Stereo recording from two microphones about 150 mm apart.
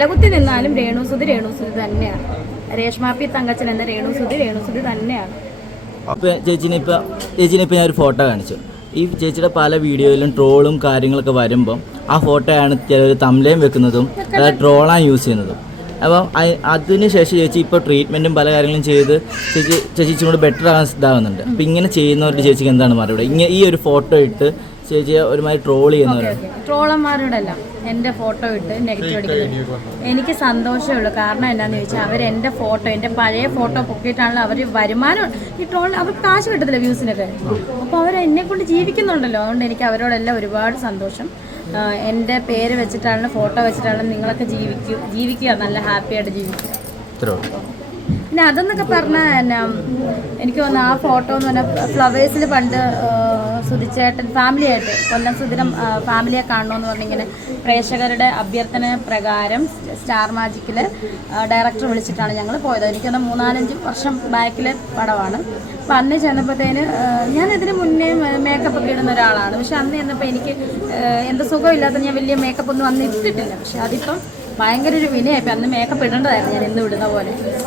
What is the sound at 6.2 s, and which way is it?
Speech, 35° left (ahead or behind).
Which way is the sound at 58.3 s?
20° left (ahead or behind).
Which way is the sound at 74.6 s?
15° left (ahead or behind).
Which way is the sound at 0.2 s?
15° left (ahead or behind).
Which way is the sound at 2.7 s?
10° left (ahead or behind).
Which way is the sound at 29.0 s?
35° left (ahead or behind).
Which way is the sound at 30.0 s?
15° left (ahead or behind).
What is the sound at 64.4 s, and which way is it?
A woman's voice, 15° left (ahead or behind).